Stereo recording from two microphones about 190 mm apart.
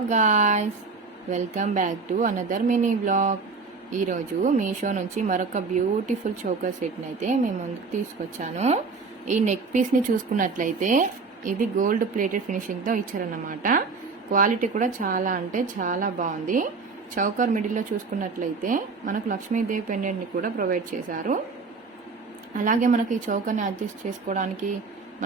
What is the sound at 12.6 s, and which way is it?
Speech, 45° right (ahead or behind).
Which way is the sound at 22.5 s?
45° right (ahead or behind).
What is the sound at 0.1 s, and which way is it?
Speech, 40° right (ahead or behind).